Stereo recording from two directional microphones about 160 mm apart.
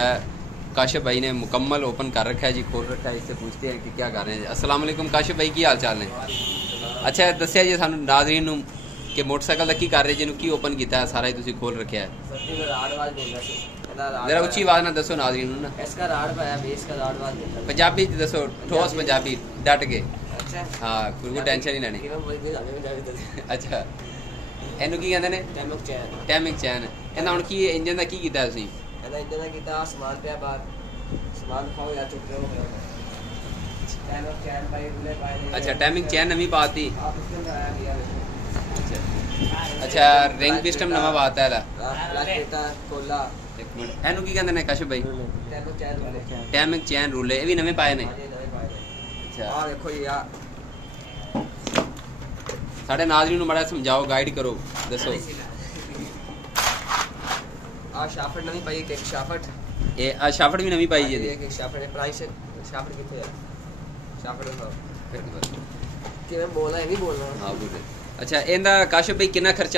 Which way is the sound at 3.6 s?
15° left (ahead or behind).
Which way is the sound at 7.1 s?
15° left (ahead or behind).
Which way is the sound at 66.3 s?
25° left (ahead or behind).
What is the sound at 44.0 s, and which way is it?
A man's voice, 15° left (ahead or behind).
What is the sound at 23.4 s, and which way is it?
A man's voice, 5° right (ahead or behind).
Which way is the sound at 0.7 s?
5° left (ahead or behind).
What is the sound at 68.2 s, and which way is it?
A man's voice, 5° right (ahead or behind).